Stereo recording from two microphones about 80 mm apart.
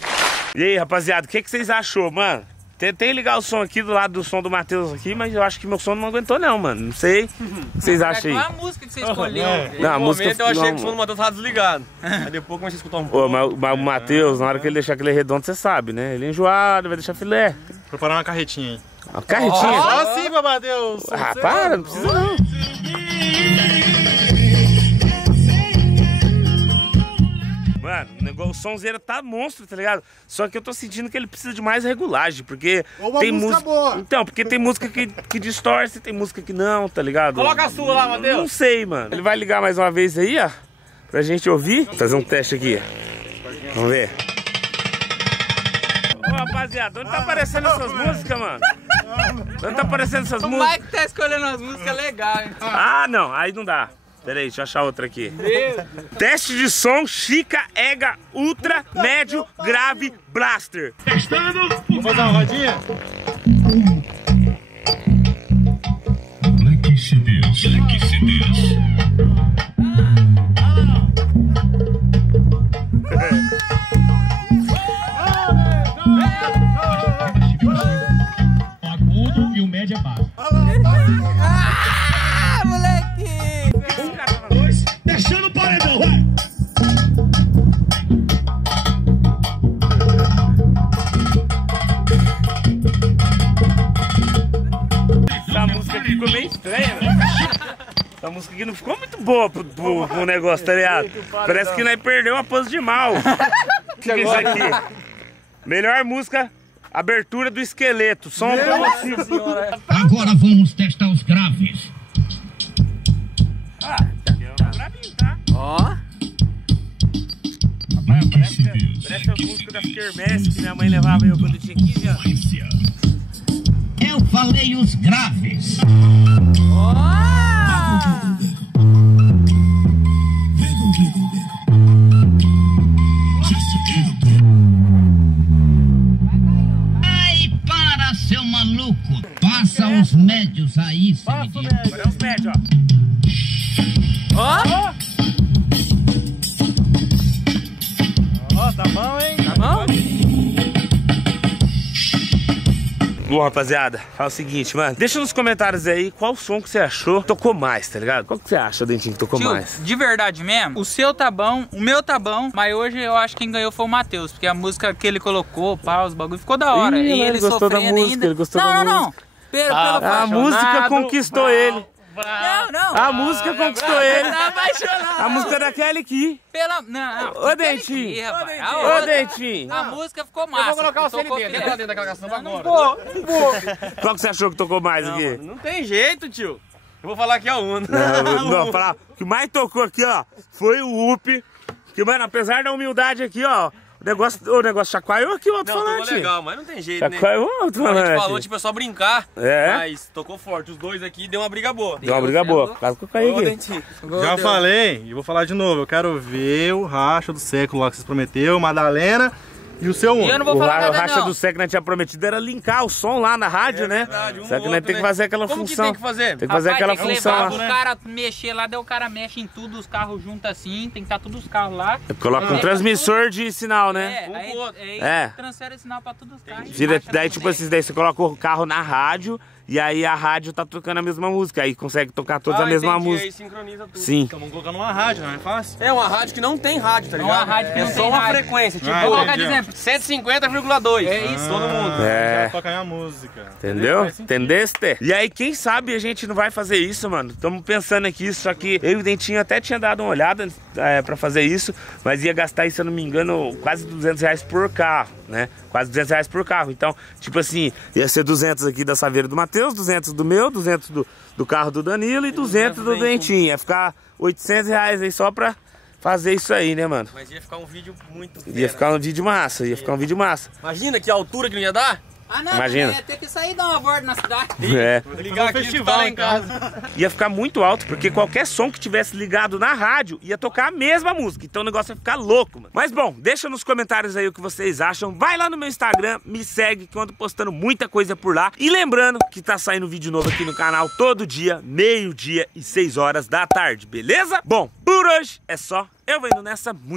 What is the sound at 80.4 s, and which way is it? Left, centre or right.
Music, right.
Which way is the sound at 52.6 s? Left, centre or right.
Centre.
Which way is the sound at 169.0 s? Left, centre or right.
Left.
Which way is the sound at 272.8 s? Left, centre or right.
Left.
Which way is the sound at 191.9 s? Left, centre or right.
Left.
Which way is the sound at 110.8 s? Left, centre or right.
Centre.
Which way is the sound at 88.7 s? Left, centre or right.
Centre.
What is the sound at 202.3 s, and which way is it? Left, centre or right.
Speech, left.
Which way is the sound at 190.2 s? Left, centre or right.
Right.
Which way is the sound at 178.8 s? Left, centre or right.
Centre.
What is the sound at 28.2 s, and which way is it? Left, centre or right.
Speech, centre.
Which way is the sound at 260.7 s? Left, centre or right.
Centre.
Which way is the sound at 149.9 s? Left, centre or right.
Right.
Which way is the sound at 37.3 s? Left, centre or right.
Right.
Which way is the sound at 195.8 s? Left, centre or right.
Left.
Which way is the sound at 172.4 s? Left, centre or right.
Left.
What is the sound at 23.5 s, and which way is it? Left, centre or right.
Music, right.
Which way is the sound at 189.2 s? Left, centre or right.
Left.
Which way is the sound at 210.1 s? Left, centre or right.
Centre.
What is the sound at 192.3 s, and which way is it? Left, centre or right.
A man's voice, left.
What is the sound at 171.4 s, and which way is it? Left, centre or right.
Speech, centre.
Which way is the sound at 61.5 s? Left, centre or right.
Right.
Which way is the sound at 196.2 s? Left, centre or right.
Centre.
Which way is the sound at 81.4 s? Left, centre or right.
Centre.